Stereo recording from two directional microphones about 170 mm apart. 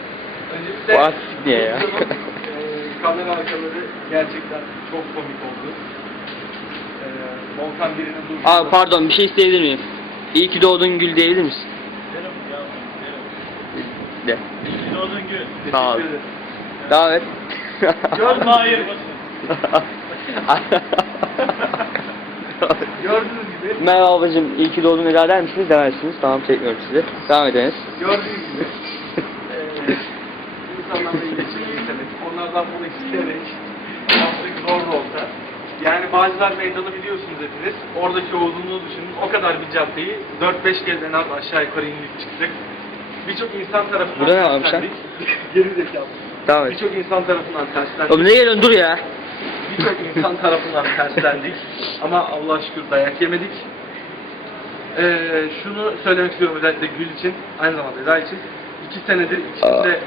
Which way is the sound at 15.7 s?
15° left (ahead or behind).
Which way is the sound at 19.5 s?
15° left (ahead or behind).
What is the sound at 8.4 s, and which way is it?
A man's voice, 15° left (ahead or behind).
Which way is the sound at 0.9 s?
5° left (ahead or behind).